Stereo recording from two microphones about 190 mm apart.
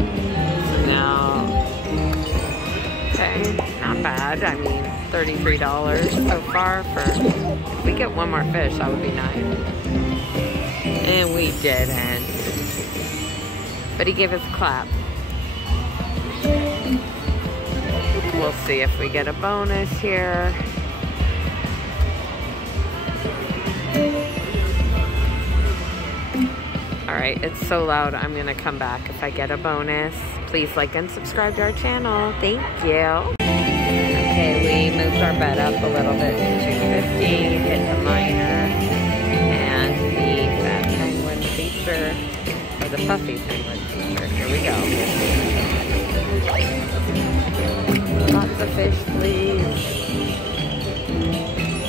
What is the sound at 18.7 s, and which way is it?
Speech, 10° left (ahead or behind).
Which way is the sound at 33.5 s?
25° right (ahead or behind).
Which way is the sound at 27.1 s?
10° left (ahead or behind).